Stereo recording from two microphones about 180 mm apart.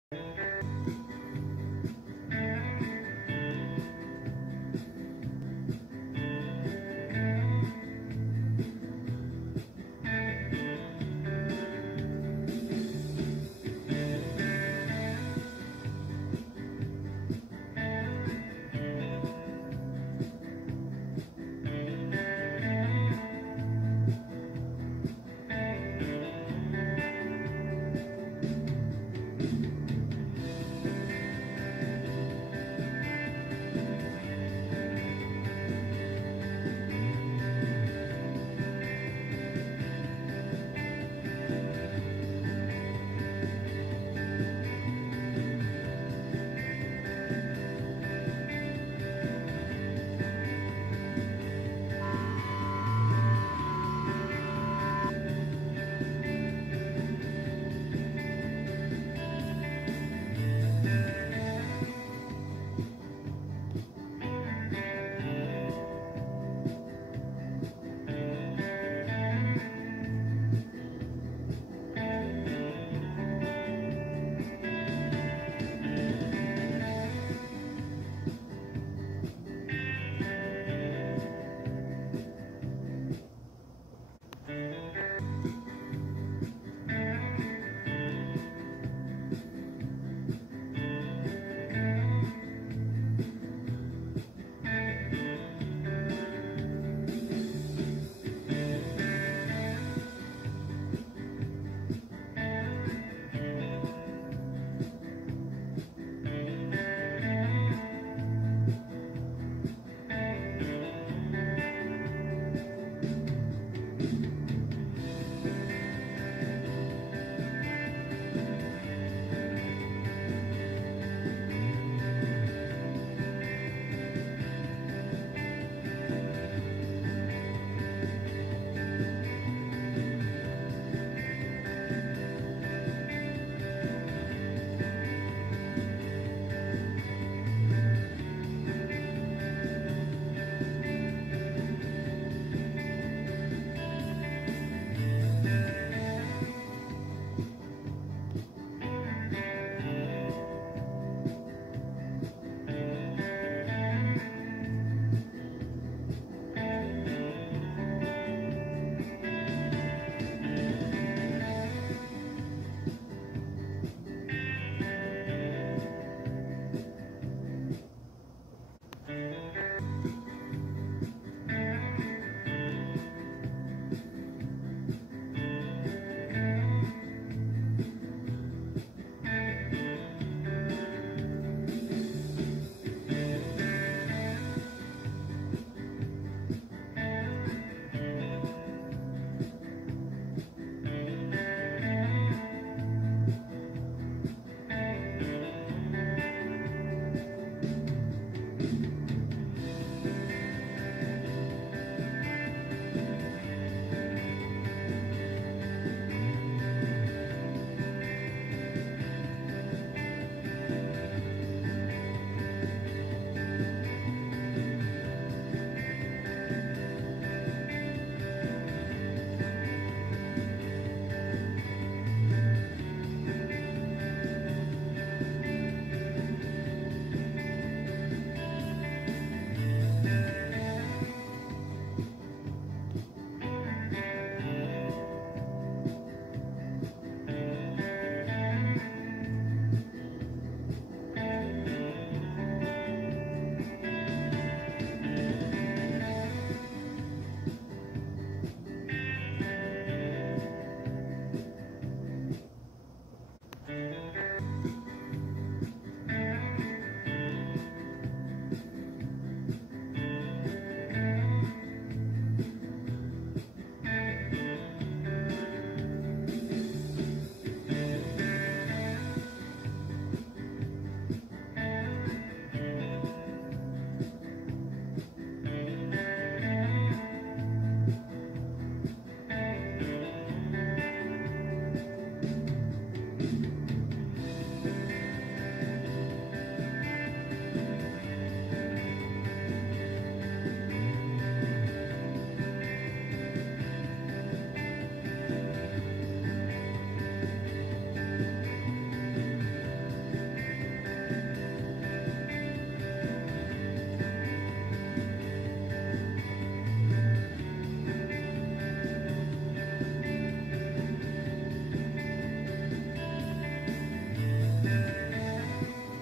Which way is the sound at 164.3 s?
40° right (ahead or behind).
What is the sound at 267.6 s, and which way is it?
Music, 40° right (ahead or behind).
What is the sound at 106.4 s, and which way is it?
Music, 40° right (ahead or behind).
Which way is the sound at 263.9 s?
40° right (ahead or behind).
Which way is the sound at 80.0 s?
35° right (ahead or behind).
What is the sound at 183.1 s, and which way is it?
Music, 40° right (ahead or behind).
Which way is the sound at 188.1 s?
35° right (ahead or behind).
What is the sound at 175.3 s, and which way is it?
Music, 40° right (ahead or behind).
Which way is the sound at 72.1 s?
35° right (ahead or behind).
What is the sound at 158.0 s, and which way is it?
Music, 40° right (ahead or behind).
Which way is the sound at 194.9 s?
40° right (ahead or behind).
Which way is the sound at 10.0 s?
40° right (ahead or behind).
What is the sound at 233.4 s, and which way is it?
Music, 40° right (ahead or behind).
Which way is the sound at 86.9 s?
40° right (ahead or behind).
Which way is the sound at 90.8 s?
40° right (ahead or behind).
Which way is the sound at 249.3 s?
40° right (ahead or behind).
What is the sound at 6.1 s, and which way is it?
Music, 40° right (ahead or behind).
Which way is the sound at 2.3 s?
40° right (ahead or behind).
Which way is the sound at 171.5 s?
40° right (ahead or behind).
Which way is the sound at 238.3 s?
35° right (ahead or behind).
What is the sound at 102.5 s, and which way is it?
Music, 40° right (ahead or behind).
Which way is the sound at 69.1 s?
40° right (ahead or behind).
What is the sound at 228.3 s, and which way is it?
Music, 40° right (ahead or behind).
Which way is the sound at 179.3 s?
40° right (ahead or behind).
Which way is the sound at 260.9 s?
40° right (ahead or behind).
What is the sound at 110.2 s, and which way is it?
Music, 40° right (ahead or behind).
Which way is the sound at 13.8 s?
40° right (ahead or behind).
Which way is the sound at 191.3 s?
40° right (ahead or behind).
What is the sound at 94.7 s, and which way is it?
Music, 40° right (ahead or behind).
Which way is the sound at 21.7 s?
40° right (ahead or behind).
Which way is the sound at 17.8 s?
40° right (ahead or behind).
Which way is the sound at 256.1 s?
40° right (ahead or behind).